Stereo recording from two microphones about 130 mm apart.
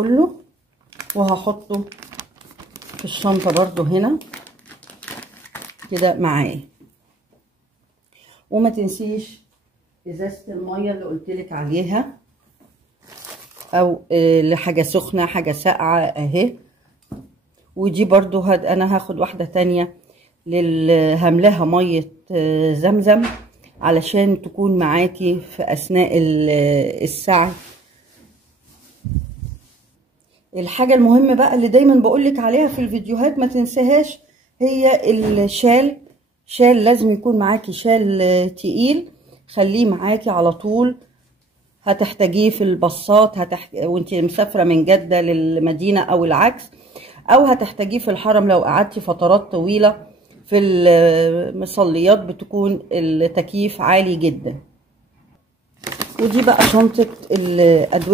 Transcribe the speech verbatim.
كله، وهحطه في الشنطة برضو هنا كده معايا. وما تنسيش ازازة المية اللي قلتلك عليها، او لحاجة سخنة حاجة ساقعة اهي. ودي برضو هد انا هاخد واحدة تانية هملاها مية زمزم علشان تكون معاكي في اثناء السعي. الحاجة المهمة بقى اللي دايما بقولك عليها في الفيديوهات ما تنساهاش هي الشال. شال لازم يكون معاكي شال تقيل، خليه معاكي على طول، هتحتاجيه في الباصات هتحت... وانت مسافرة من جدة للمدينة او العكس، او هتحتاجيه في الحرم لو قعدتي فترات طويلة في المصليات بتكون التكييف عالي جدا. ودي بقى شنطة الأدوية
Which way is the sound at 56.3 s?
40° right (ahead or behind).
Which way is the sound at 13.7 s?
40° right (ahead or behind).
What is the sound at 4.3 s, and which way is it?
Crumpling, 10° left (ahead or behind).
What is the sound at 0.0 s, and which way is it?
Speech, 40° right (ahead or behind).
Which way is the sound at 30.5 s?
60° right (ahead or behind).